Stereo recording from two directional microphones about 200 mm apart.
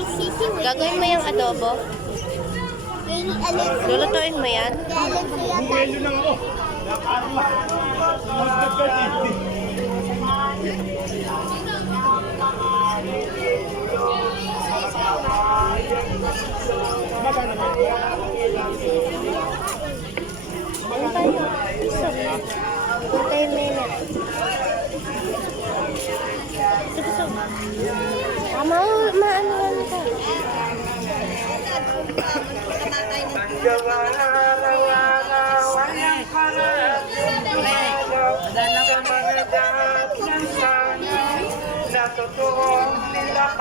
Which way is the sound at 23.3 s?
15° right (ahead or behind).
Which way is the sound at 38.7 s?
30° right (ahead or behind).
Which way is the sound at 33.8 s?
50° right (ahead or behind).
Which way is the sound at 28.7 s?
15° right (ahead or behind).